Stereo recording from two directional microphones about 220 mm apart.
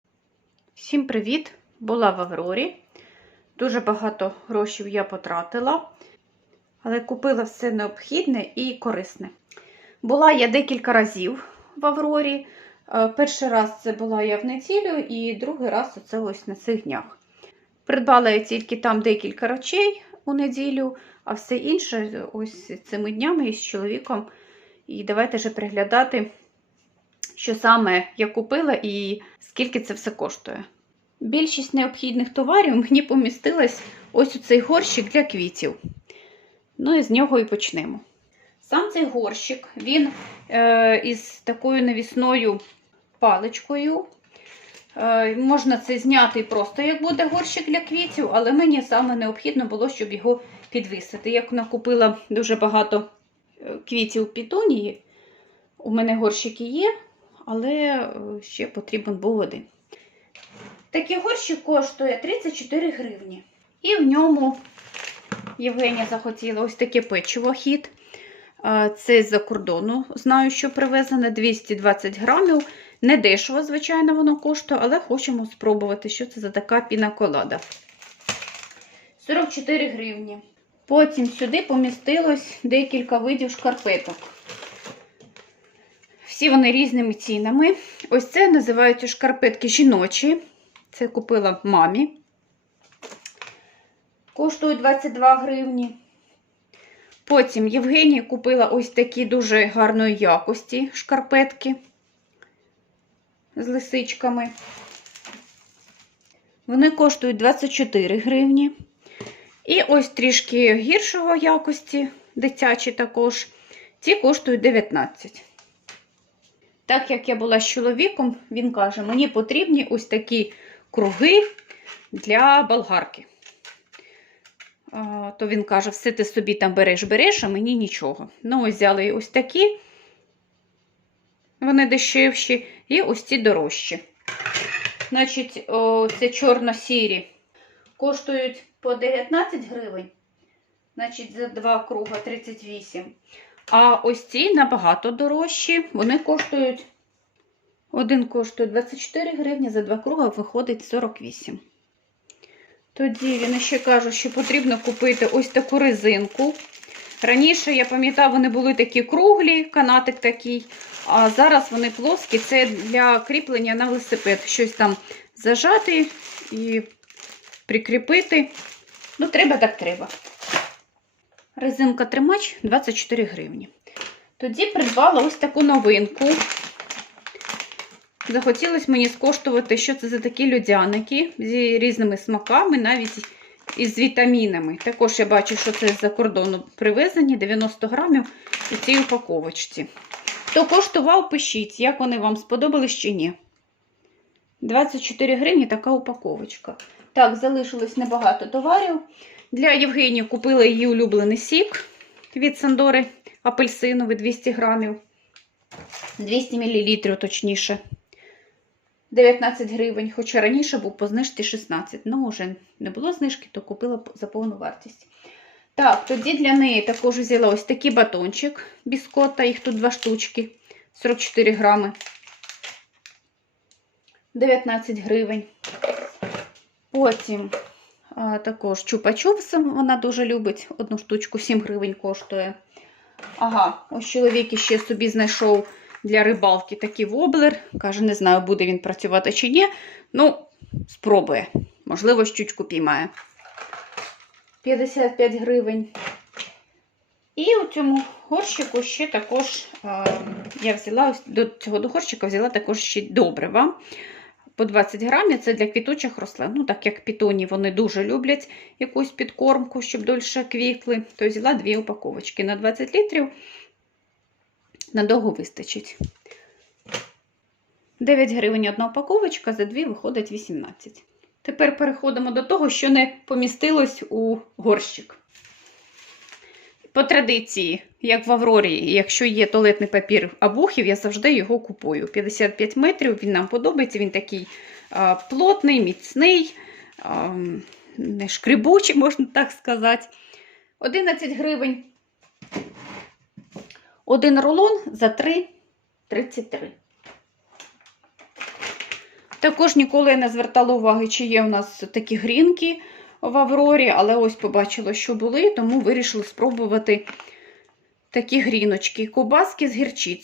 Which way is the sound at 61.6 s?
45° left (ahead or behind).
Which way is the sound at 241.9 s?
45° left (ahead or behind).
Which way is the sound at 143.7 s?
50° left (ahead or behind).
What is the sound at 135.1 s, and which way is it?
Speech, 40° left (ahead or behind).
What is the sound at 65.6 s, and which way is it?
Speech, 45° left (ahead or behind).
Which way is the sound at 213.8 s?
50° left (ahead or behind).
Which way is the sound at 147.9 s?
40° left (ahead or behind).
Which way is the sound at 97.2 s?
45° left (ahead or behind).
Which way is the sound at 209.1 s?
45° left (ahead or behind).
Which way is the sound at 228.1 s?
40° left (ahead or behind).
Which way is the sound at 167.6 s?
50° left (ahead or behind).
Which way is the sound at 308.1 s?
50° left (ahead or behind).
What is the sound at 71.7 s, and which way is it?
Speech, 50° left (ahead or behind).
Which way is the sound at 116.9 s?
30° left (ahead or behind).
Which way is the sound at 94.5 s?
45° left (ahead or behind).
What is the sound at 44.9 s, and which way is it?
Speech, 45° left (ahead or behind).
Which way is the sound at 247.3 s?
35° left (ahead or behind).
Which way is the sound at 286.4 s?
50° left (ahead or behind).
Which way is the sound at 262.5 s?
50° left (ahead or behind).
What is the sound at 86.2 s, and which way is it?
Speech, 45° left (ahead or behind).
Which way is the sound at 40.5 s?
50° left (ahead or behind).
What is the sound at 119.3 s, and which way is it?
Speech, 35° left (ahead or behind).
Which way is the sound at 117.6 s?
45° left (ahead or behind).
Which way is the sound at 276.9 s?
40° left (ahead or behind).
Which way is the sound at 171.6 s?
40° left (ahead or behind).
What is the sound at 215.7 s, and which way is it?
Speech, 30° left (ahead or behind).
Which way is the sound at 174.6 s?
30° left (ahead or behind).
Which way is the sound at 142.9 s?
45° left (ahead or behind).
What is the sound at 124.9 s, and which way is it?
Speech, 45° left (ahead or behind).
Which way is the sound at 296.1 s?
50° left (ahead or behind).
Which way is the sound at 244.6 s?
50° left (ahead or behind).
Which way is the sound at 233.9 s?
35° left (ahead or behind).